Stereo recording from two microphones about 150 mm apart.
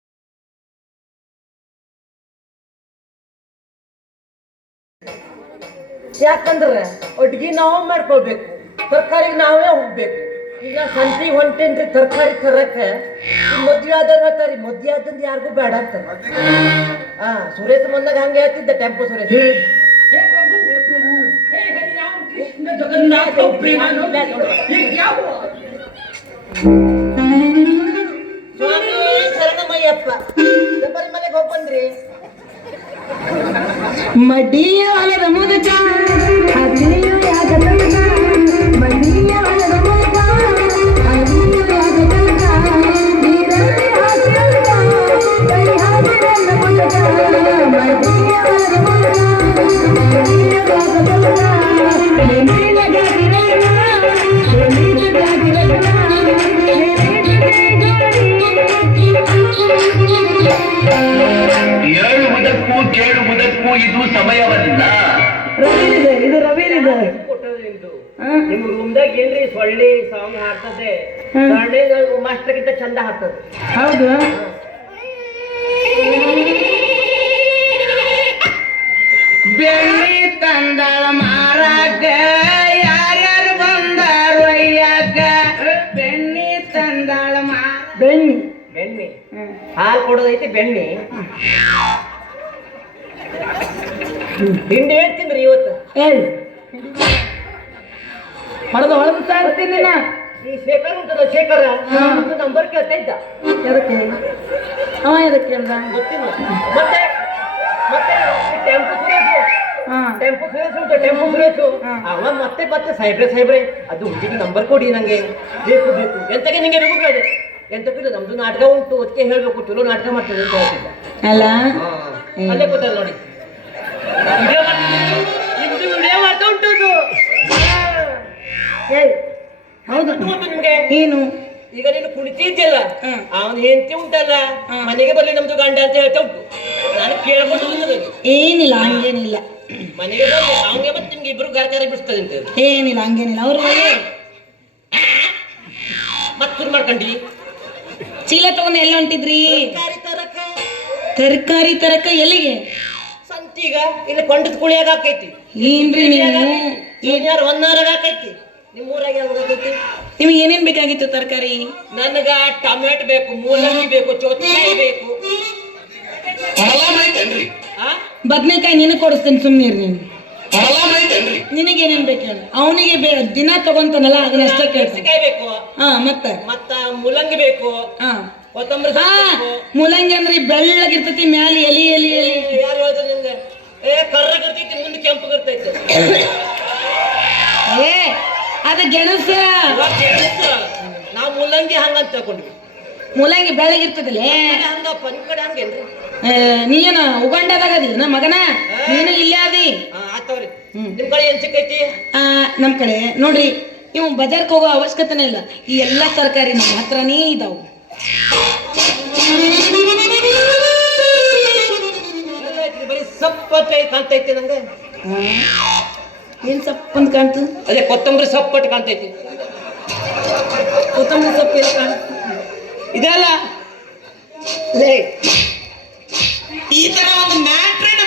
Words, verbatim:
ಯಾಕಂದ್ರೆ ಒಟ್ಟಿಗೆ ನಾವು ಮಾಡ್ಕೊಳ್ಬೇಕು, ತರಕಾರಿಗೆ ನಾವೇ ಹೋಗ್ಬೇಕು. ಈಗ ಸಂತಿ ಹೊಂಟೇನ್ರಿ ತರಕಾರಿ ತರಕ್ಕೆ, ಮದ್ವೆ ಆದ ಹೇಳ್ತಾರಿ, ಮದ್ವೆ ಆದಂದು ಯಾರಿಗೂ ಬೇಡ ಅಂತಾರೆ. ಹಾ ಸುರೇಶ್ ಬಂದಾಗ ಹಂಗೆ ಹೇಳ್ತಿದ್ದ ಟೆಂಪೋ ಸುರೇಶ್. ಸ್ವಾಮಿ ಶರಣಮಯ್ಯಪ್ಪ ಮನೆಗೆ ಹೋಗಿ ಬಂದ್ರಿ. ಮಡಿಯ ಹೊಲದ ಮುದುಕ ಹದಿಯು ಯಾಕ ತನಕ, ಮಡಿಯ ಹೊಲದ ಮುದುಕ ಹದಿಯು ಯಾಕ ತನಕ, ನೀರಲ್ಲಿ ಹಾಕಿರಲ್ಲ ಕೈ ಹಾಕಿರಲ್ಲ ಮುದುಕ, ಮಡಿಯ ಹೊಲದ ಮುದುಕ ಹದಿಯು ಯಾಕ ತನಕ, ನೀರಿನ ಗಾಗಿರಲ್ಲ ನೀರಿನ ಗಾಗಿರಲ್ಲ ಹೇಳುವುದಕ್ಕೂ ಕೇಳುವುದಕ್ಕೂ ಇದು ಸಮಯವಲ್ಲ. ರವಿಲಿದೆ ಇದು ರವಿಲಿದೆ ನಿಮ್ ರೂಮ್ದಾಗ ಏನ್ರಿ ಸೊಳ್ಳಿ ಸಾಂಗ್ ಹಾಡ್ತದೆ, ಸೊಳ್ಳಿ ಮಾಸ್ಟರ್ಗಿಂತ ಚಂದ ಹಾಡ್ತದೆ. ಹೌದು ಬೆಳ್ಳಿ ತಂದಳ ಮಾರಾಕ ಯಾರ್ಯಾರು ಬಂದಾರು ಅಯ್ಯಾಕ, ಬೆಣ್ಣಿ ತಂದಳ ಮಾರ ಬೆಣ್ಣಿ ಬೆಣ್ಣಿ ಹಾಲು ಕೊಡೋದೈತಿ ಬೆಣ್ಣಿ. ತಿಂಡಿ ಹೇಳ್ತೀನಿ ಇವತ್ತು ಹೊಡೆದು ಹೊಡೆದು ಸಾರ್ತೀನಿ. ಈ ಶೇಖರ್ ಉಂಟದ ಶೇಖರ ನಂಬರ್ ಕೇಳ್ತಾ ಇದ್ದ. ಎದಕ್ಕೆ ಅವ ಎದಕ್ಕೆ ಅಂದ ಗೊತ್ತಿಲ್ಲ. ಮತ್ತೆ ಮತ್ತೆ ಟೆಂಪು ಸುರೇಶು ಟೆಂಪು ಸುರೇಶ್ ಉಂಟು ಟೆಂಪು ಸುರೇಶು ಅವ ಮತ್ತೆ ಮತ್ತೆ ಸಾಹೇಬ್ರೆ ಸಾಹೇಬ್ರೆ ಅದು ಹುಡುಗಿಗೆ ನಂಬರ್ ಕೊಡಿ ನಂಗೆ ಬೇಕು ಬೇಕು ಎಂತಕ್ಕೆ ನಿಂಗೆ ಬೇಕು ಬೇಡ ಎಂತಕ್ಕಿಲ್ಲ, ನಮ್ದು ನಾಟಕ ಉಂಟು ಅದಕ್ಕೆ ಹೇಳ್ಬೇಕು, ಚಲೋ ನಾಟಕ ಮಾಡ್ತೇವೆ ಅಂತ ಹೇಳ್ತಿದ್ದ. ಅಲ್ಲ ಅಲ್ಲೇ ಕೂತಲ್ಲ ನೋಡಿ, ನಿಮ್ದು ವಿಡಿಯೋ ಮಾಡ್ತಾ ಉಂಟು ಹೌದು. ನಿಮ್ಗೆ ಏನು ಈಗ ನೀನು ಕುಣಿತಿದ್ಯಲ್ಲ, ಅವನ್ ಹೆಂಡತಿ ಉಂಟಲ್ಲ ಮನೆಗೆ ಬರ್ಲಿ ನಮ್ದು ಗಂಡ ಅಂತ ಹೇಳ್ತಾ ಉಂಟು. ನಾನು ಕೇಳ್ಬೋದು ಏನಿಲ್ಲ, ಹಂಗೇನಿಲ್ಲ. ಮನೆಗೆ ಬರ್ಲಿ ಅವನಿಗೆ ಮತ್ತೆ ನಿಮ್ಗೆ ಇಬ್ರು ಗಾರ್ಚಾರ ಬಿಡಿಸ್ತದೆ ಅಂತ ಏನಿಲ್ಲ, ಹಂಗೇನಿಲ್ಲ. ಅವ್ರು ಮತ್ ಶುರು ಮಾಡ್ಕೊಂಡಿ. ಚೀಲ ತಗೊಂಡು ಎಲ್ಲ ಹೊಂಟಿದ್ರಿ? ತರಕಾರಿ ತರಕ ಎಲ್ಲಿಗೆ? ಸಂತೀಗ ಇಲ್ಲಿ ಕೊಂಡದ ಕುಳಿಯಾಗ ಹಾಕೈತಿ. ಏನ್ರಿ ನೀವು ಒಂದಾರಾಗ ಹಾಕೈತಿ. ನಿಮ್ ಊರಾಗ ಯಾವ್ದಾಗೈತಿ? ನಿಮ್ಗೆ ಏನೇನ್ ಬೇಕಾಗಿತ್ತು ತರಕಾರಿ? ನನಗ ಟೊಮೆಟೊ ಬೇಕು, ಮೂಲಂಗಿ ಬೇಕು, ಚೌತಿಕಾಯಿ ಬೇಕು, ಬದ್ನೆಕಾಯಿ ನಿನಗೆ ಕೊಡಿಸ್ತೇನೆ ಸುಮ್ಮನಿರಿ. ನೀನು ನಿನಗೇನೇನ್ ಬೇಕು? ಅವನಿಗೆ ದಿನ ತಗೊಂತಾನಲ್ಲ ಅದನ್ನ ಅಷ್ಟೇ ಕೇಳ್ಸಿಕಾಯಿ ಬೇಕು. ಹಾ ಮತ್ತೆ ಮತ್ತ ಮೂಲಂಗಿ ಬೇಕು, ಕೊತ್ತಂಬರಿ. ಮೂಲಂಗಿ ಅಂದ್ರೆ ಬೆಳ್ಳಗಿರ್ತೈತಿ, ಮ್ಯಾಲ ಎಲಿ ಎಲಿ ಎಲಿ. ಯಾರು ಹೇಳ್ದ ನಿಮ್ಗೆ? ಏ ಕರ್ರಗಿರ್ತೈತಿ, ಮುಂದೆ ಕೆಂಪಗಿರ್ತೈತಿ. ಏ ಅದ ಗೆಣಸ. ನಾವು ಮೂಲಂಗಿ ಹಂಗಂತ ತಗೊಂಡ್ವಿ. ಮೂಲಂಗಿ ಬೆಳ್ಳಗಿರ್ತದಲ್ಲ ಹಂಗಪ್ಪ. ನಿಮ್ ಕಡೆ ಹಂಗೇನ್ರಿ? ನೀನ ಉಗಂಡದಾಗ ಅದಿನ ಮಗನ, ನೀನು ಇಲ್ಲೇ ಅದಿ. ಆತವ್ರಿ. ನಿಮ್ ಕಡೆ ಏನ್ ಸಿಕ್ಕೈತಿ? ನಮ್ ಕಡೆ ನೋಡ್ರಿ, ನೀವು ಬಜಾರ್ಗೆ ಹೋಗೋ ಅವಶ್ಯಕತೆನೇ ಇಲ್ಲ. ಈ ಎಲ್ಲಾ ತರಕಾರಿ ನಮ್ಮ ಹತ್ರನೇ ಇದಾವು. ಬರೀ ಸಪ್ಪಟ್ಟೆ ಕಾಣ್ತೈತಿ ನಂಗೆ. ಏನ್ ಸಪ್ಪಂತ ಕಾಣ್ತು? ಅದೇ ಕೊತ್ತಂಬರಿ ಸಪ್ಪಟ್ಟು ಕಾಣ್ತೈತಿ. ಕೊತ್ತಂಬರಿ ಸೊಪ್ಪು ಎಲ್ಲ ಕಾಣ ಇದೆಲ್ಲ ಈ ತರ ಒಂದು ಮ್ಯಾಟ್ರಿ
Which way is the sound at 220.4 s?
50° right (ahead or behind).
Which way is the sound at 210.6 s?
45° right (ahead or behind).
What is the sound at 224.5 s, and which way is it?
Speech, 20° right (ahead or behind).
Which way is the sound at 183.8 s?
40° right (ahead or behind).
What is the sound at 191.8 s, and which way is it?
A woman's voice, 20° right (ahead or behind).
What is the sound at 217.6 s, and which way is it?
Speech, 45° right (ahead or behind).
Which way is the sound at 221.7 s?
20° right (ahead or behind).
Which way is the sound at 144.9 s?
40° right (ahead or behind).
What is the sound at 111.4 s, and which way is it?
A man's voice, 25° right (ahead or behind).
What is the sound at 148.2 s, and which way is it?
A woman's voice, 40° right (ahead or behind).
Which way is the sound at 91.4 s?
40° right (ahead or behind).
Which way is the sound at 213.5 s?
45° right (ahead or behind).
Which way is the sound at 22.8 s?
35° right (ahead or behind).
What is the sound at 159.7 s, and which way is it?
A woman's voice, 40° right (ahead or behind).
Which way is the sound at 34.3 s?
90° right.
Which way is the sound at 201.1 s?
20° right (ahead or behind).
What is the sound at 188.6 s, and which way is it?
A woman's voice, 45° right (ahead or behind).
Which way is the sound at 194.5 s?
20° right (ahead or behind).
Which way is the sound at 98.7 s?
30° right (ahead or behind).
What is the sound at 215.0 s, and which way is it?
Music, 45° right (ahead or behind).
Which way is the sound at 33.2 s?
30° right (ahead or behind).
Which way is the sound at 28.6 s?
30° right (ahead or behind).